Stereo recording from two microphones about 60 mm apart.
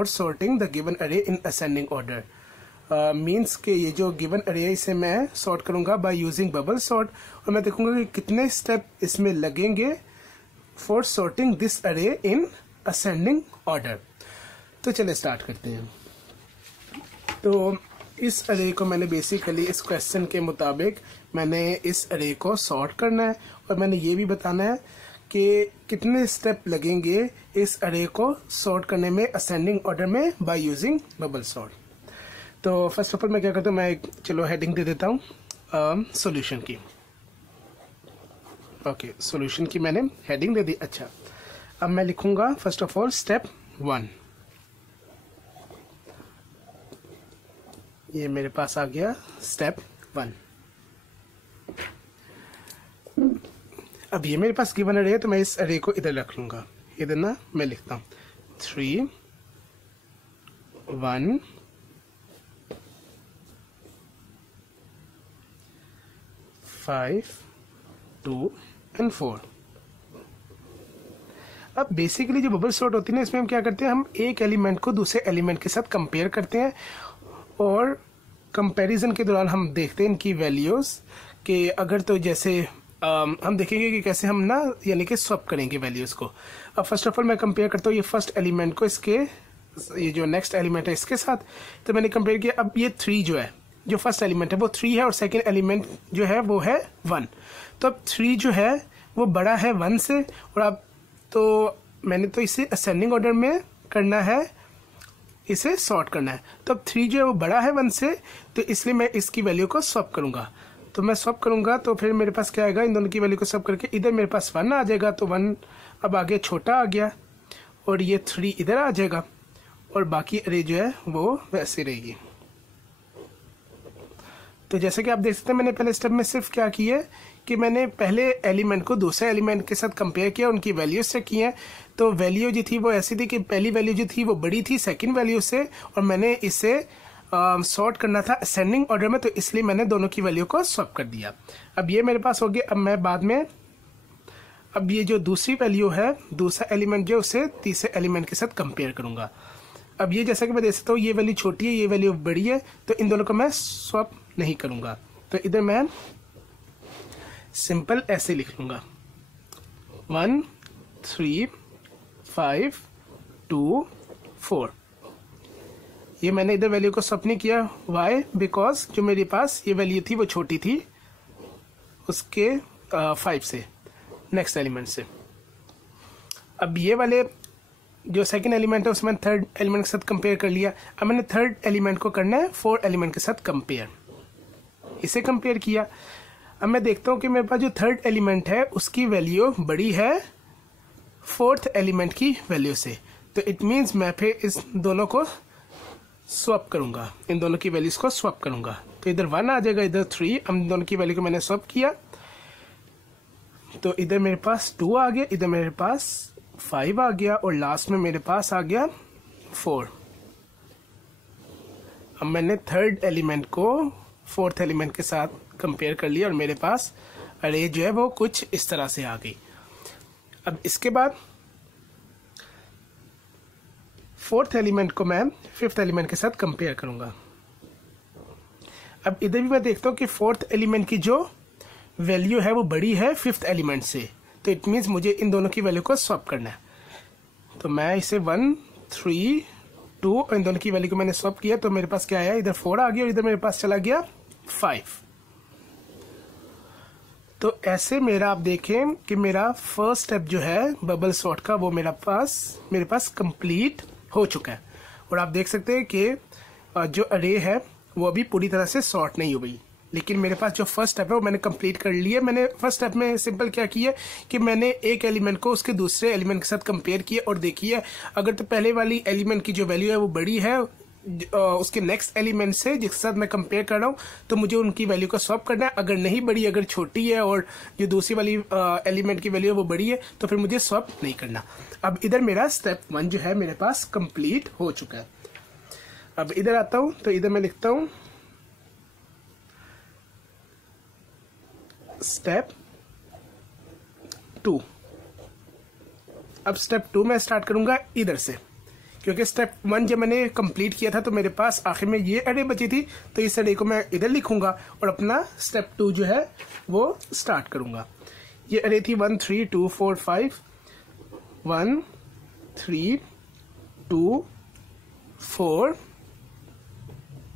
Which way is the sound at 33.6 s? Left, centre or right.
Right.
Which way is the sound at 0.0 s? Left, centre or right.
Right.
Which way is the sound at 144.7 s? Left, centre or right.
Right.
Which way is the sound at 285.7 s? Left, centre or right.
Right.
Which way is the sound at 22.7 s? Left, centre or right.
Right.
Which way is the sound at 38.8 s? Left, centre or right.
Centre.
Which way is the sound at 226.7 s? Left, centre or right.
Right.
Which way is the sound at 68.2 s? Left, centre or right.
Right.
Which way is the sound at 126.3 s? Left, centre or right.
Right.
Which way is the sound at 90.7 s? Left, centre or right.
Centre.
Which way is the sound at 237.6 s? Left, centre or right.
Centre.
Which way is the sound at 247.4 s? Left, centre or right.
Centre.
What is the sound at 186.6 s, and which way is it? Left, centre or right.
Speech, right.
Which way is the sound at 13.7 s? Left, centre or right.
Right.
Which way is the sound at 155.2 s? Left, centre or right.
Right.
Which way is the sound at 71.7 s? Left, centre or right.
Right.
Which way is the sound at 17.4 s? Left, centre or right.
Right.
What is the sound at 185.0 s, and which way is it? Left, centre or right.
Speech, centre.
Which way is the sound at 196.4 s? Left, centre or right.
Right.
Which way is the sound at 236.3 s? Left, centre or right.
Centre.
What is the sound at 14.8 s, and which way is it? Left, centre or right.
Speech, right.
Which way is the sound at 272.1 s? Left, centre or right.
Right.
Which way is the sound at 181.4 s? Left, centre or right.
Right.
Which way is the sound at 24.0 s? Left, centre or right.
Right.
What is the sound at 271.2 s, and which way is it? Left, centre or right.
Speech, right.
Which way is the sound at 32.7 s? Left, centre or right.
Right.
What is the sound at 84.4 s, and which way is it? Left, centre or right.
Speech, right.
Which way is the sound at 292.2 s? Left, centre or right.
Right.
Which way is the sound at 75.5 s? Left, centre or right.
Centre.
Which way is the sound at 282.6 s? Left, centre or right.
Right.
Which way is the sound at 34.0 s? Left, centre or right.
Centre.